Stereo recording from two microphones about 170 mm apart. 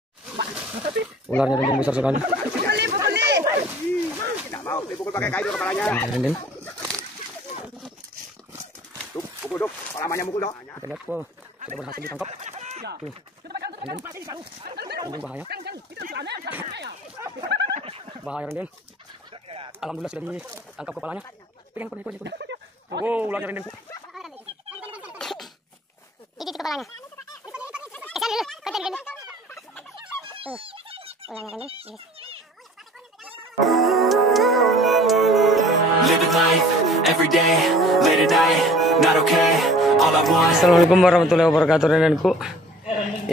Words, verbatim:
Ularnya yang besar sekali. Pukuli, pukuli. Tidak mau dipukul pakai kayu kepalanya. Rendin. Duk, pukul duk. Lamanya mukul dok. Kita lihat po, sudah berhasil ditangkap. Tuh. Ini bahaya. Bahaya Rendin. Alhamdulillah sudah ditangkap kepalanya. Pegang pegang pegang. Oh, ularnya Rendin. Gigit kepalanya. Kesana dulu, konten dulu. Tuh, ulangnya Rendin. Living life every day, late at night, not okay. All I want. Assalamualaikum warahmatullahi wabarakatuh, Renanku.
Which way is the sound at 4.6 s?
15° left (ahead or behind).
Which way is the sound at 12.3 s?
40° right (ahead or behind).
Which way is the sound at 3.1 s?
80° right.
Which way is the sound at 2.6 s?
75° right (ahead or behind).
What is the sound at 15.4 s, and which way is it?
Speech, 70° right (ahead or behind).